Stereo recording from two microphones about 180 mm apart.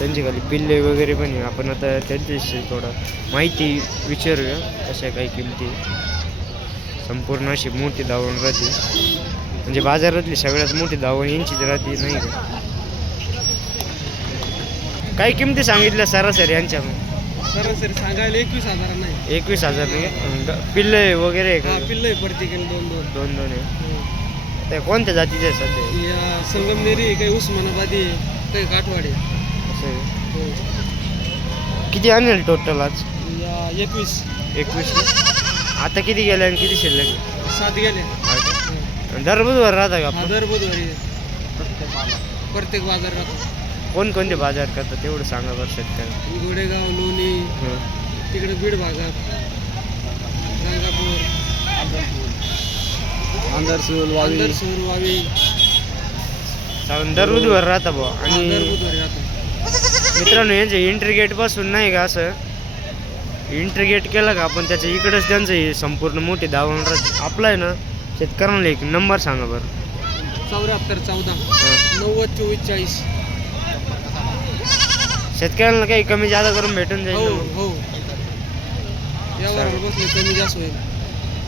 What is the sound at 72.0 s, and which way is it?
Speech, 65° left (ahead or behind).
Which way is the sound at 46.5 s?
75° left (ahead or behind).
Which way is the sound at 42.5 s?
65° left (ahead or behind).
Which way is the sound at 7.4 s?
5° left (ahead or behind).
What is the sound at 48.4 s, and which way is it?
Speech, 65° left (ahead or behind).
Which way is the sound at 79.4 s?
65° left (ahead or behind).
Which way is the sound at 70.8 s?
70° left (ahead or behind).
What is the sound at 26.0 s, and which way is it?
Speech, 60° left (ahead or behind).